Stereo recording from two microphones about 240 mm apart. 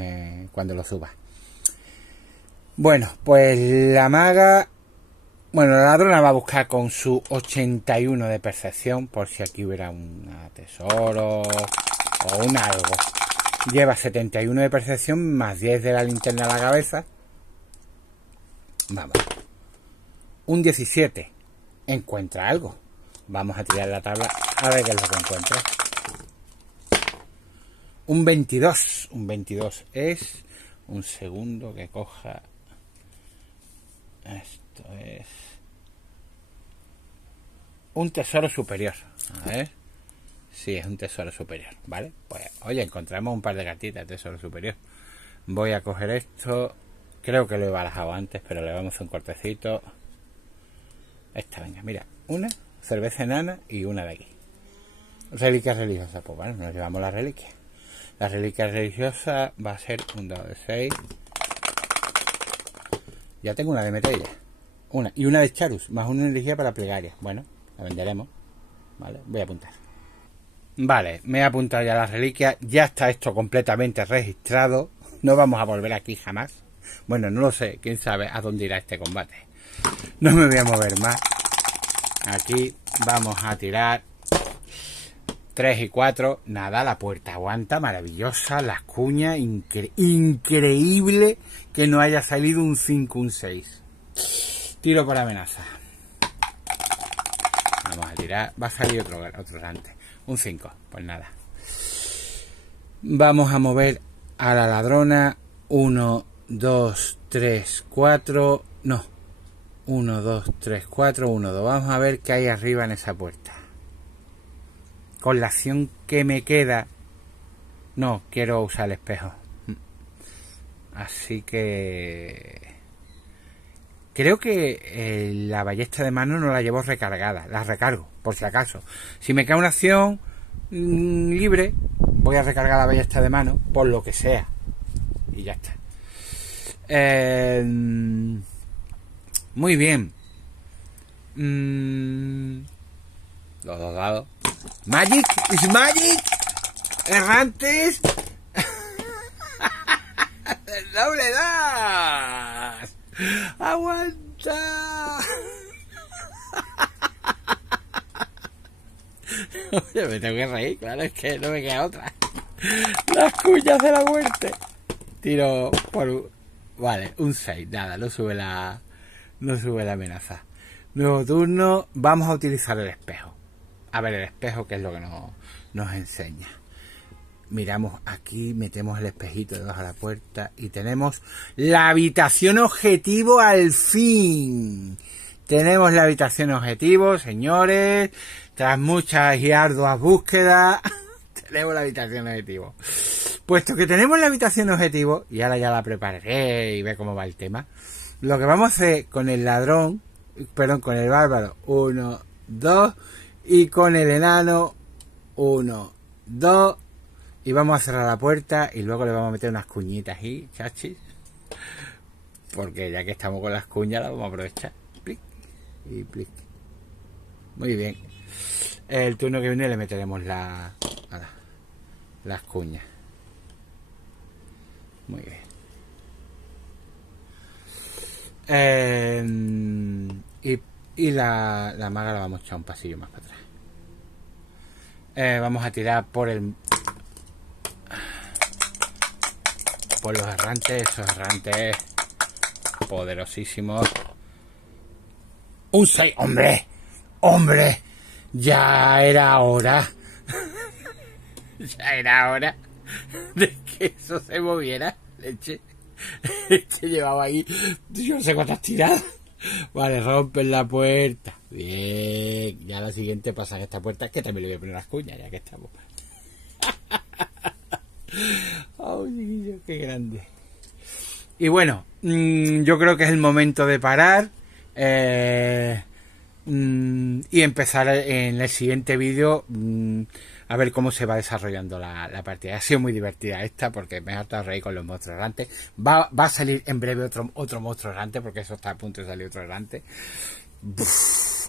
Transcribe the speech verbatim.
eh, cuando lo suba. Bueno, pues la maga, bueno, la ladrona va a buscar con su ochenta y uno de percepción, por si aquí hubiera un tesoro o un algo. Lleva setenta y uno de percepción más diez de la linterna a la cabeza. Vamos. Un diecisiete. Encuentra algo. Vamos a tirar la tabla a ver qué es lo que encuentra. Un veintidós. Un veintidós es... Un segundo que coja... Esto es... Un tesoro superior. A ver... Sí, es un tesoro superior, ¿vale? Pues, oye, encontramos un par de cartitas de tesoro superior. Voy a coger esto. Creo que lo he barajado antes, pero le vamos a un cortecito. Esta, venga, mira. Una cerveza enana y una de aquí. Reliquias religiosas. Pues bueno, nos llevamos la reliquia. La reliquia religiosa va a ser un dado de seis. Ya tengo una de Metella. Una. Y una de Charus, más una energía para plegaria. Bueno, la venderemos. Vale, voy a apuntar. Vale, me he apuntado ya a la reliquia. Ya está esto completamente registrado. No vamos a volver aquí jamás. Bueno, no lo sé. Quién sabe a dónde irá este combate. No me voy a mover más. Aquí vamos a tirar tres y cuatro. Nada, la puerta aguanta. Maravillosa. Las cuñas. Incre increíble que no haya salido un cinco, un seis. Tiro por amenaza. Vamos a tirar. Va a salir otro, otro delante. Un cinco, pues nada. Vamos a mover a la ladrona. uno, dos, tres, cuatro. No. uno, dos, tres, cuatro, uno, dos. Vamos a ver qué hay arriba en esa puerta. Con la acción que me queda. No, quiero usar el espejo. Así que... Creo que eh, la ballesta de mano no la llevo recargada. La recargo, por si acaso. Si me cae una acción mmm, libre, voy a recargar la ballesta de mano, por lo que sea. Y ya está. Eh, muy bien. Mm, los dos dados. Magic is magic. Errantes. Doble das. ¡Aguanta! Yo me tengo que reír, claro, es que no me queda otra. Las cuñas de la muerte. Tiro por... Vale, un seis. Nada, no sube la... No sube la amenaza. Nuevo turno. Vamos a utilizar el espejo. A ver el espejo, que es lo que nos, nos enseña. Miramos aquí, metemos el espejito debajo de la puerta y tenemos la habitación objetivo al fin. Tenemos la habitación objetivo, señores. Tras muchas y arduas búsquedas, tenemos la habitación objetivo. Puesto que tenemos la habitación objetivo, y ahora ya la prepararé y ve cómo va el tema. Lo que vamos a hacer con el ladrón, perdón, con el bárbaro, uno, dos, y con el enano, uno, dos. Y vamos a cerrar la puerta y luego le vamos a meter unas cuñitas ahí, chachis. Porque ya que estamos con las cuñas, las vamos a aprovechar. Plic y plic. Muy bien. El turno que viene le meteremos la, la, las cuñas. Muy bien. Eh, y y la, la maga la vamos a echar un pasillo más para atrás. Eh, vamos a tirar por el... Por los errantes, esos errantes poderosísimos. Un seis, hombre, hombre, ya era hora, ya era hora de que eso se moviera, leche, leche llevaba ahí, yo no sé cuántas tiradas. Vale, rompen la puerta, bien, ya la siguiente pasa en esta puerta, es que también le voy a poner las cuñas, ya que estamos. Oh, chiquillo, qué grande. Y bueno, mmm, yo creo que es el momento de parar eh, mmm, y empezar en el siguiente vídeo mmm, a ver cómo se va desarrollando la, la partida. Ha sido muy divertida esta porque me he hartado reír con los monstruos errantes. Va, va a salir en breve otro, otro monstruo errante porque eso está a punto de salir otro errante. Uf,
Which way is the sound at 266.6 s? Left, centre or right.
Left.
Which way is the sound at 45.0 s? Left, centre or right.
Centre.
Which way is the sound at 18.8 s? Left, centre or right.
Centre.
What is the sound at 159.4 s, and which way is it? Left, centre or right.
Speech, centre.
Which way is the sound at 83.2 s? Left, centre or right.
Centre.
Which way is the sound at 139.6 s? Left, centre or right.
Centre.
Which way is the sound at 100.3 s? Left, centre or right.
Centre.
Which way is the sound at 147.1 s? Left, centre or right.
Centre.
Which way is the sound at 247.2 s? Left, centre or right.
Centre.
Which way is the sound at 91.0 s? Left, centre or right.
Left.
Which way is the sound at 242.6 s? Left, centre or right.
Centre.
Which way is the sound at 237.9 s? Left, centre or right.
Centre.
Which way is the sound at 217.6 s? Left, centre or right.
Centre.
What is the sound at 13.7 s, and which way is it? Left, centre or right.
Speech, centre.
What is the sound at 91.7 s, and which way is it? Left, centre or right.
Speech, centre.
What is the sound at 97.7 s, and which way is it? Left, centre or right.
Speech, centre.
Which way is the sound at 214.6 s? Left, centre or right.
Centre.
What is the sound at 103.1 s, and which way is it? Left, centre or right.
A man's voice, right.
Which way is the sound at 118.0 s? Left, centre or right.
Centre.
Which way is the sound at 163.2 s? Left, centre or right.
Centre.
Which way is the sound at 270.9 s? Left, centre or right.
Centre.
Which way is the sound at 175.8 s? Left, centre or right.
Centre.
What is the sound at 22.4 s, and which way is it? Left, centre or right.
Speech, centre.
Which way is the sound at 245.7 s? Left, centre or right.
Right.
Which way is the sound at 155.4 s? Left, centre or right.
Centre.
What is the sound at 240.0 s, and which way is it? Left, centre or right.
Speech, centre.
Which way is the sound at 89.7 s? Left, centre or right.
Centre.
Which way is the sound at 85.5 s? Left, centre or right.
Centre.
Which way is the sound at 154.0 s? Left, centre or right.
Centre.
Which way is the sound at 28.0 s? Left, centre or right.
Centre.